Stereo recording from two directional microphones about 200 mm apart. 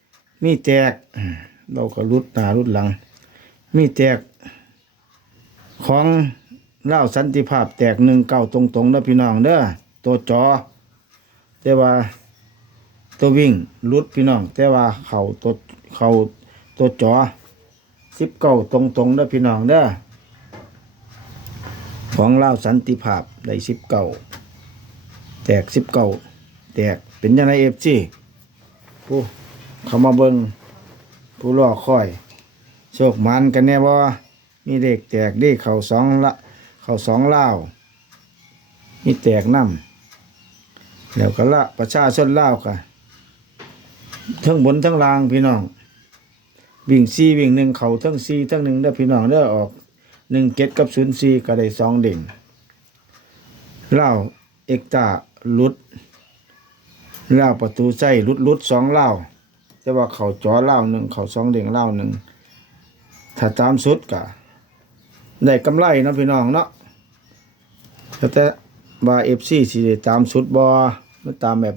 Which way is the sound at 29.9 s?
25° right (ahead or behind).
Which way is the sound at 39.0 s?
40° right (ahead or behind).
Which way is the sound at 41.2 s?
40° right (ahead or behind).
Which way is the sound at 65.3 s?
35° right (ahead or behind).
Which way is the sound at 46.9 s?
40° right (ahead or behind).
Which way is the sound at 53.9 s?
40° right (ahead or behind).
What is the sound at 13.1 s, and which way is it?
Speech, 45° right (ahead or behind).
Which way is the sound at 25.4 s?
50° right (ahead or behind).